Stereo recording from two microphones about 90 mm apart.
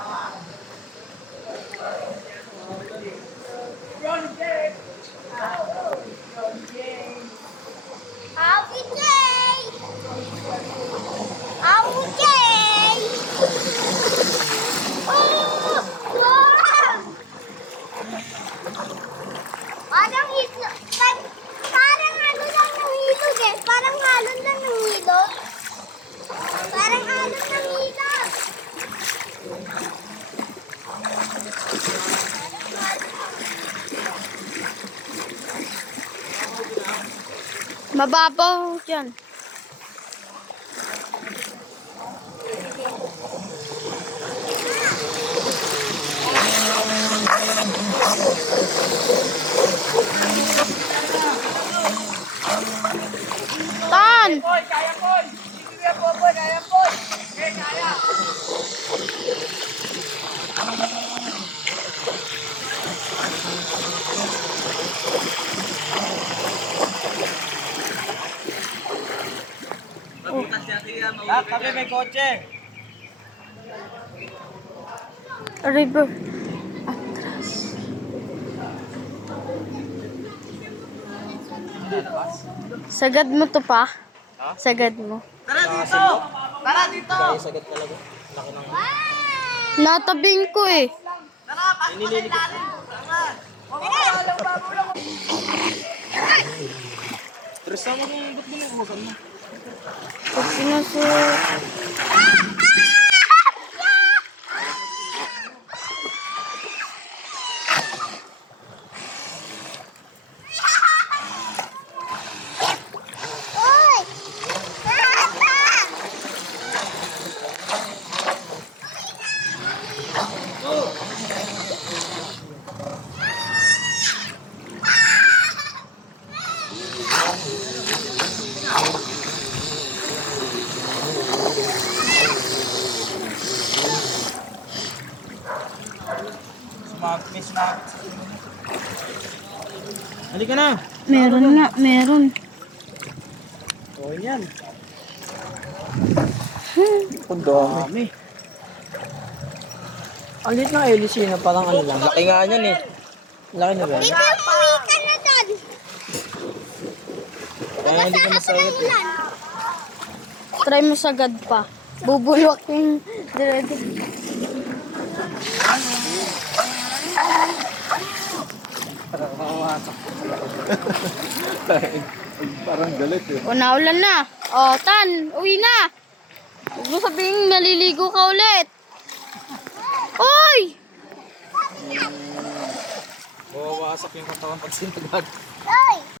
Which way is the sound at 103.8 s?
20° right (ahead or behind).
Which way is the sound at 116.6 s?
Centre (ahead or behind).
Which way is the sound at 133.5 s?
55° left (ahead or behind).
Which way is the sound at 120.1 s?
5° left (ahead or behind).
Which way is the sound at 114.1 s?
Centre (ahead or behind).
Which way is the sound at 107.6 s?
10° left (ahead or behind).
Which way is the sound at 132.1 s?
40° left (ahead or behind).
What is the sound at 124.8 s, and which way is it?
Chicken, 30° left (ahead or behind).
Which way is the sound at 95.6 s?
15° right (ahead or behind).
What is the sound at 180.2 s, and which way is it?
A child's voice, 20° right (ahead or behind).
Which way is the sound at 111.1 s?
25° left (ahead or behind).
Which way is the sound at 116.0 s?
Centre (ahead or behind).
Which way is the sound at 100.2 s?
30° right (ahead or behind).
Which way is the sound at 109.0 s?
25° left (ahead or behind).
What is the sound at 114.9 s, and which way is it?
Splash, 25° left (ahead or behind).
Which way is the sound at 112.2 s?
15° left (ahead or behind).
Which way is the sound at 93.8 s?
Centre (ahead or behind).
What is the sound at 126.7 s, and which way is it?
Snake, 5° left (ahead or behind).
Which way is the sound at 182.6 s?
5° right (ahead or behind).